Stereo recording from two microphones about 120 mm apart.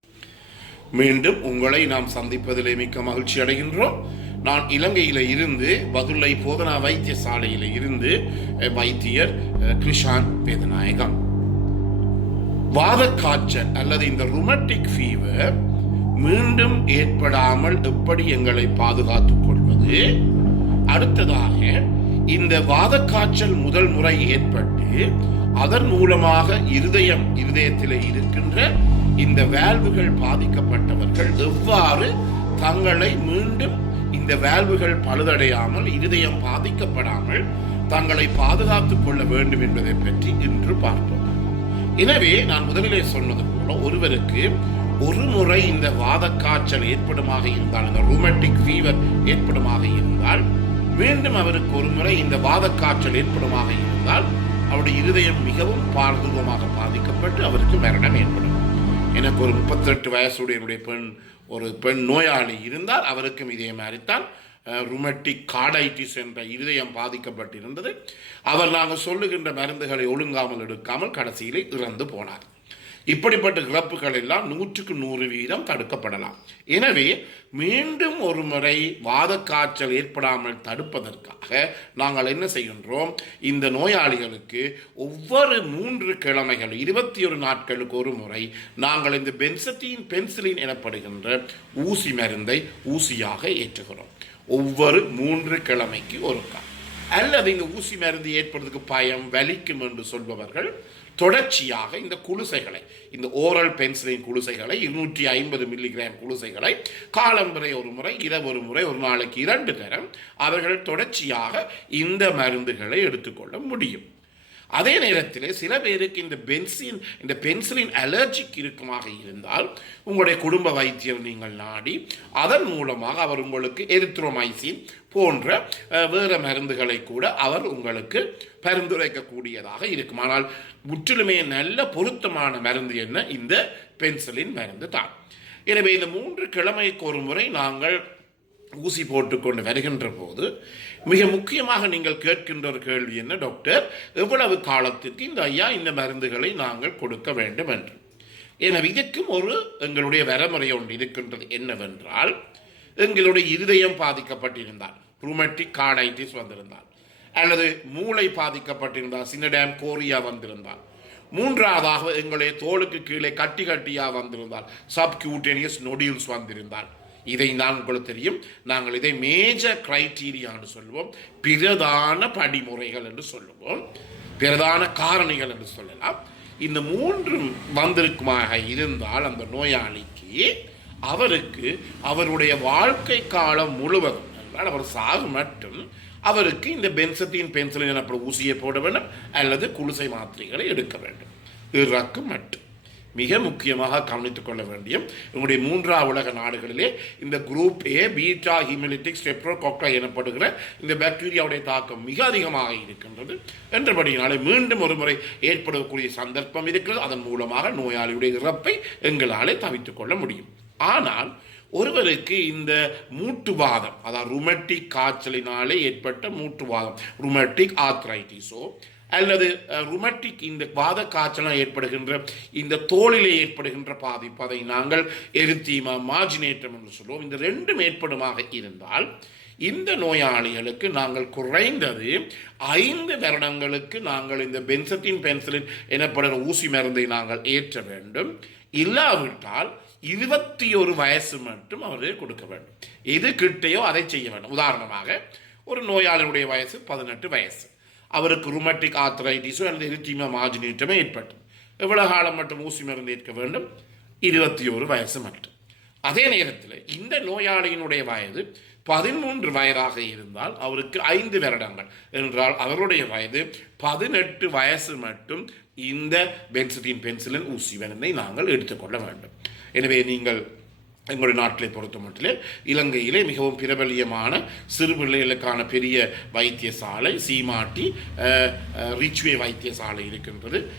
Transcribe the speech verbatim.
மீண்டும் உங்களை நாம் சந்திப்பதிலே மிக்க மகிழ்ச்சி அடைகின்றோம். நான் இலங்கையில இருந்து பதுளை போதனா வைத்தியசாலையில இருந்து வைத்தியர் கிருஷான் வேதநாயகம். வாதக்காய்ச்சல் அல்லது இந்த ருமட்டிக் ஃபீவர் மீண்டும் ஏற்படாமல் எப்படி எங்களை பாதுகாத்துக் கொள்வது, அடுத்ததாக இந்த வாதக்காய்ச்சல் முதல் முறை ஏற்பட்டு அதன் மூலமாக இருதயம் இருதயத்தில் இருக்கின்ற இந்த வேல்வுகள் பாதிக்கப்பட்டவர்கள் எவ்வாறு தங்களை மீண்டும் இந்த வேல்வுகள் பழுதடையாமல் இருதயம் பாதிக்கப்படாமல் தங்களை பாதுகாத்துக் கொள்ள வேண்டும் என்பதை பற்றி இன்று பார்ப்போம். எனவே நான் முதலிலே சொன்னது போல ஒருவருக்கு ஒரு முறை இந்த வாதக்காய்ச்சல் ஏற்படுமாக இருந்தால், இந்த ருமட்டிக் ஃபீவர் ஏற்படுமாக இருந்தால், மீண்டும் அவருக்கு ஒரு முறை இந்த வாதக்காய்ச்சல் ஏற்படுமாக இருந்தால் அவருடைய இருதயம் மிகவும் பாரதூரமாக பாதிக்கப்பட்டு அவருக்கு மரணம் ஏற்படும். எனக்கு ஒரு முப்பத்தெட்டு வயசுடைய என்னுடைய பெண் ஒரு பெண் நோயாளி இருந்தால் அவருக்கும் இதே மாதிரித்தான் ருமட்டிக் கார்டைட்டிஸ் என்ற இருதயம் பாதிக்கப்பட்டிருந்தது. அவர் நாங்கள் சொல்லுகின்ற மருந்துகளை ஒழுங்காமல் எடுக்காமல் கடைசியிலே இறந்து போனார். இப்படிப்பட்ட இறப்புகள் எல்லாம் நூற்றுக்கு நூறு வீதம் தடுக்கப்படலாம். எனவே மீண்டும் ஒரு முறை வாதக்காய்ச்சல் ஏற்படாமல் தடுப்பதற்காக நாங்கள் என்ன செய்கின்றோம், இந்த நோயாளிகளுக்கு ஒவ்வொரு மூன்று கிழமைகள் இருபத்தி ஒரு நாட்களுக்கு ஒரு முறை நாங்கள் இந்த பென்சடின் பென்சிலின் எனப்படுகின்ற ஊசி மருந்தை ஊசியாக ஏற்றுகிறோம். ஒவ்வொரு மூன்று கிழமைக்கு ஒருக்கா. அல்லது இந்த ஊசி மருந்து ஏற்படுறதுக்கு பயம் வலிக்கும் என்று சொல்பவர்கள் தொடர்ச்சியாக இந்த குளுசைகளை, இந்த ஓரல் பென்சிலின் குளுசைகளை இருநூற்றி ஐம்பது மில்லிகிராம் குளுசைகளை காலம்பரை ஒரு முறை இரவு ஒரு முறை ஒரு நாளைக்கு இரண்டு தரம் அவர்கள் தொடர்ச்சியாக இந்த மருந்துகளை எடுத்துக்கொள்ள முடியும். அதே நேரத்தில் சில பேருக்கு இந்த பென்சின் இந்த பென்சிலின் அலர்ஜிக் இருக்குமாக இருந்தால் உங்களுடைய குடும்ப வைத்தியர் நீங்கள் நாடி அதன் மூலமாக அவர் உங்களுக்கு எரித்ரோமைசின் போன்ற வேறு மருந்துகளை கூட அவர் உங்களுக்கு பரிந்துரைக்கக்கூடியதாக இருக்கும். ஆனால் முற்றிலுமே நல்ல பொருத்தமான மருந்து என்ன, இந்த பென்சிலின் மருந்து தான். எனவே இந்த மூன்று கிழமைக்கு ஒரு முறை நாங்கள் ஊசி போட்டுக்கொண்டு வருகின்ற போது மிக முக்கியமாக நீங்கள் கேட்கின்ற ஒரு கேள்வி என்ன, டாக்டர் எவ்வளவு காலத்திற்கு இந்த ஐயா இந்த மருந்துகளை நாங்கள் கொடுக்க வேண்டும் என்று. எனவே இதற்கும் ஒரு எங்களுடைய வரைமுறை ஒன்று இருக்கின்றது. என்னவென்றால், எங்களுடைய இருதயம் பாதிக்கப்பட்டிருந்தால், ருமட்டிக் கார்டைட்டிஸ் வந்திருந்தால், அல்லது மூளை பாதிக்கப்பட்டிருந்தால், சின்னடாம் கோரியா வந்திருந்தால், மூன்றாவதாக எங்களுடைய தோலுக்கு கீழே கட்டி கட்டியாக வந்திருந்தால், சப்கியூட்டேனியஸ் நொடியூல்ஸ் வந்திருந்தால், இதை நான் உங்களுக்கு தெரியும், நாங்கள் இதை மேஜர் கிரைட்டீரியான்னு சொல்லுவோம், பிரதான படிமுறைகள் என்று சொல்லுவோம், பிரதான காரணிகள் என்று சொல்லலாம். இந்த மூன்று வந்திருக்குமாக இருந்தால் அந்த நோயாளிக்கு அவருக்கு அவருடைய வாழ்க்கை காலம் முழுவதும் அவர் சாகு மட்டும் அவருக்கு இந்த பென்சடின் பென்சிலின் எனப்படும் ஊசியை போட வேண்டும் அல்லது குளுசை மாத்திரைகளை எடுக்க வேண்டும். இறக்கு மட்டும் மிக முக்கியமாக கவனித்துக் கொள்ள வேண்டிய உங்களுடைய மூன்றாம் உலக நாடுகளிலே இந்த குரூப் ஏ பீட்டா ஹீமோலிட்டிக் ஸ்ட்ரெப்டோகாக்கை எனப்படுகிற இந்த பாக்டீரியாவுடைய தாக்கம் மிக அதிகமாக இருக்கின்றது என்றபடியினாலே மீண்டும் ஒரு முறை ஏற்படக்கூடிய சந்தர்ப்பம் இருக்கிறது. அதன் மூலமாக நோயாளியுடைய இறப்பை எங்களாலே தவித்துக் கொள்ள முடியும். ஆனால் ஒருவருக்கு இந்த மூட்டுவாதம், அதாவது ருமட்டிக் காய்ச்சலினாலே ஏற்பட்ட மூட்டுவாதம், ருமட்டிக் ஆர்த்ரைட்டிஸோ அல்லது ருமட்டிக் இந்த வாத காய்ச்சலால் ஏற்படுகின்ற இந்த தோலிலே ஏற்படுகின்ற பாதிப்பு, அதை நாங்கள் எரித்தீமா மார்ஜினேட்டம் என்று சொல்லுவோம், இந்த ரெண்டும் ஏற்படுமாக இருந்தால் இந்த நோயாளிகளுக்கு நாங்கள் குறைந்தது ஐந்து வருடங்களுக்கு நாங்கள் இந்த பென்சடின் பென்சிலின் எனப்படுகிற ஊசி மருந்தை நாங்கள் ஏற்ற வேண்டும். இல்லாவிட்டால் இருபத்தி ஒரு வயசு மட்டும் அவர்கள் கொடுக்க வேண்டும். எது கிட்டையோ அதை செய்ய வேண்டும். உதாரணமாக ஒரு நோயாளியுடைய வயசு பதினெட்டு வயசு, அவருக்கு ருமட்டிக் ஆர்த்ரைட்டிஸோ அல்லது எரித்தீமா மார்ஜினேட்டமோ ஏற்பட்டது. எவ்வளவு காலம் மட்டும் ஊசி மருந்து ஏற்க வேண்டும்? இருபத்தி ஒரு வயசு மட்டும். அதே நேரத்தில் இந்த நோயாளியினுடைய வயது பதிமூன்று வயதாக இருந்தால் அவருக்கு ஐந்து வருடங்கள் என்றால் அவருடைய வயது பதினெட்டு வயசு மட்டும் இந்த பென்சடின் பென்சிலின் ஊசி மருந்தை நாங்கள் எடுத்துக்கொள்ள வேண்டும். எனவே நீங்கள் எங்களுடைய நாட்டிலே பொறுத்த மட்டிலே இலங்கையிலே மிகவும் பிரபலியமான சிறு பிள்ளைகளுக்கான பெரிய வைத்தியசாலை சீமாட்டி ரிச்வே வைத்தியசாலை இருக்கின்றது.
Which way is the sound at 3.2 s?
50° left (ahead or behind).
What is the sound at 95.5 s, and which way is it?
A man's voice, 40° left (ahead or behind).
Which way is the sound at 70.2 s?
45° left (ahead or behind).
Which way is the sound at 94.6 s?
50° left (ahead or behind).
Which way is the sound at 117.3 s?
40° left (ahead or behind).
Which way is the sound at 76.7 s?
40° left (ahead or behind).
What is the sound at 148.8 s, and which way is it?
A man's voice, 45° left (ahead or behind).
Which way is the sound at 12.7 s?
45° left (ahead or behind).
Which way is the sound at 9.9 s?
45° left (ahead or behind).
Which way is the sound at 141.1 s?
45° left (ahead or behind).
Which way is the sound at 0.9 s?
45° left (ahead or behind).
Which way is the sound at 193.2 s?
40° left (ahead or behind).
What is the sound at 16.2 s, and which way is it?
Speech, 50° left (ahead or behind).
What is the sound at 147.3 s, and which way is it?
A man's voice, 30° left (ahead or behind).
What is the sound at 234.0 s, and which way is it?
A man's voice, 40° left (ahead or behind).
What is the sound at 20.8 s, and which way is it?
Speech, 45° left (ahead or behind).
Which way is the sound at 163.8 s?
45° left (ahead or behind).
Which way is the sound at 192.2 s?
30° left (ahead or behind).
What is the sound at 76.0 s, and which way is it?
Speech, 30° left (ahead or behind).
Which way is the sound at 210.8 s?
40° left (ahead or behind).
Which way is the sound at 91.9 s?
50° left (ahead or behind).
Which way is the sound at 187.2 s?
45° left (ahead or behind).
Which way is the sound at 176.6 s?
45° left (ahead or behind).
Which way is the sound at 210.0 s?
30° left (ahead or behind).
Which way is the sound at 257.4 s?
40° left (ahead or behind).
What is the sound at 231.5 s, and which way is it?
A man's voice, 45° left (ahead or behind).